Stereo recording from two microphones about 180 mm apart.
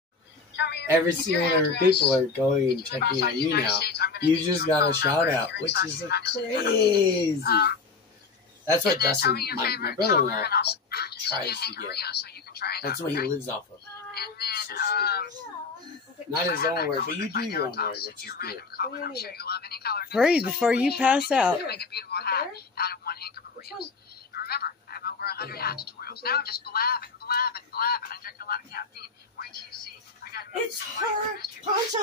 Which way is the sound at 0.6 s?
70° left (ahead or behind).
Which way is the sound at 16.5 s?
60° left (ahead or behind).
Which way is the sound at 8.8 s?
60° left (ahead or behind).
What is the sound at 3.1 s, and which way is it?
Speech, 60° left (ahead or behind).